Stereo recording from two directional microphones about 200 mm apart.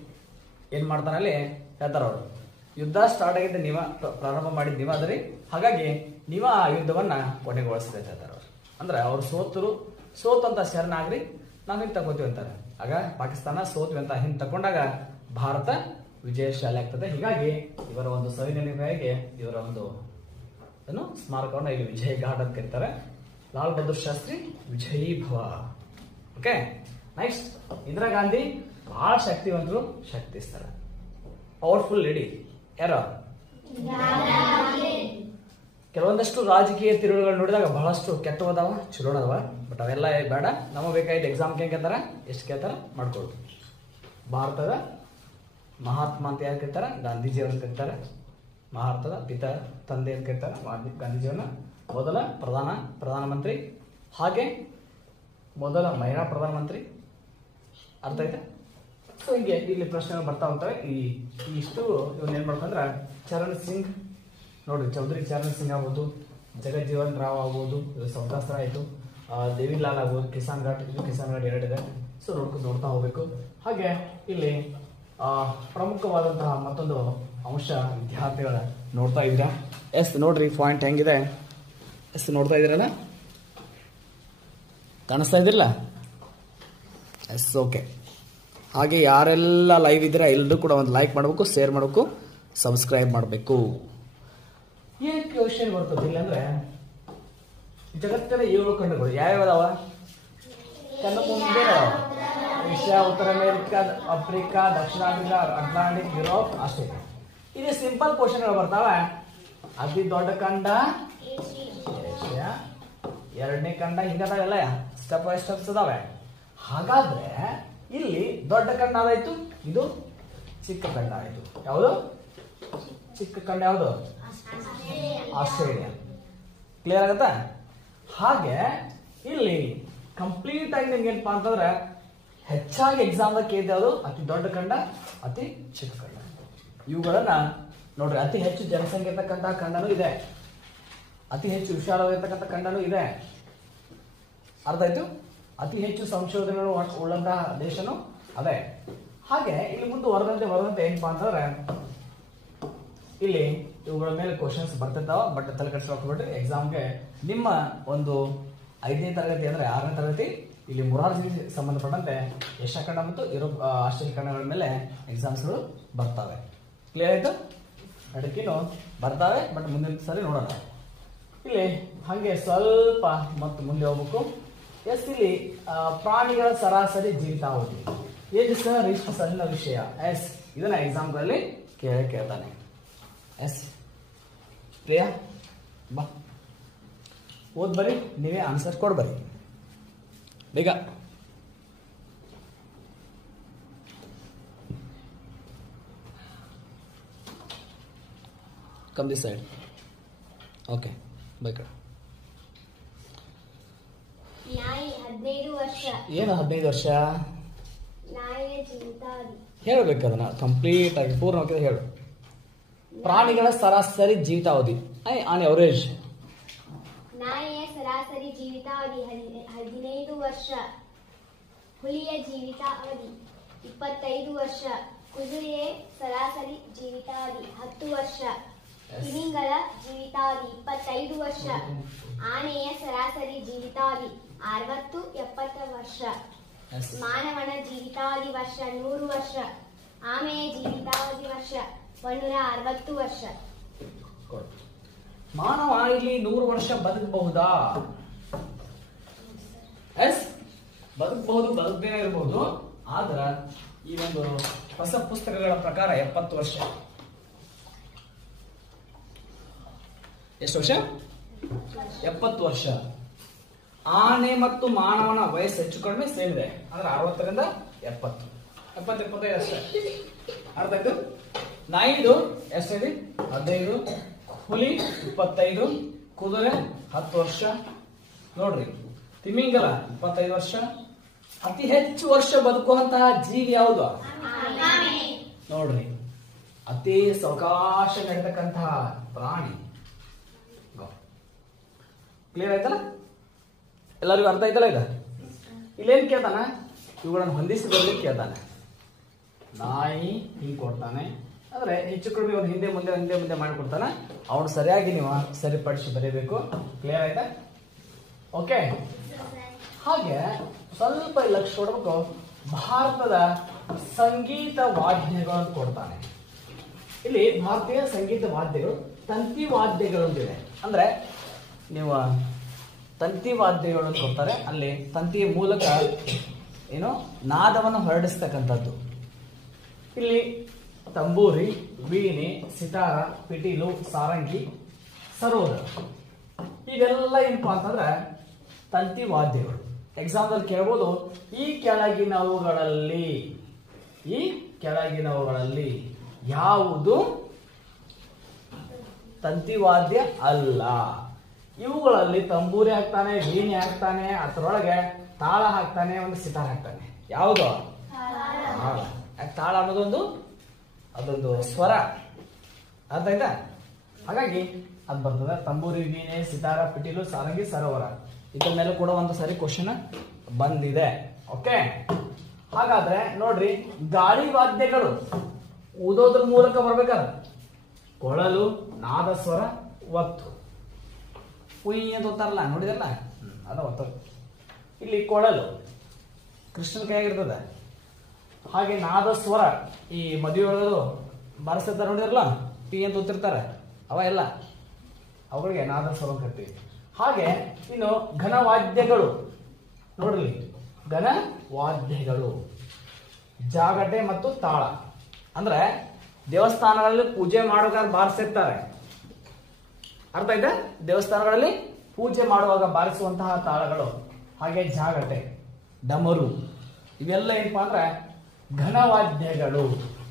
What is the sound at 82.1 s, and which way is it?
A man's voice, 30° right (ahead or behind).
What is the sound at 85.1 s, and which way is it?
Speech, 25° right (ahead or behind).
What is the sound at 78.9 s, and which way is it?
A man's voice, 30° right (ahead or behind).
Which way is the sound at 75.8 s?
10° right (ahead or behind).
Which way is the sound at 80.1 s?
20° right (ahead or behind).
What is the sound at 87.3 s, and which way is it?
A man's voice, 15° right (ahead or behind).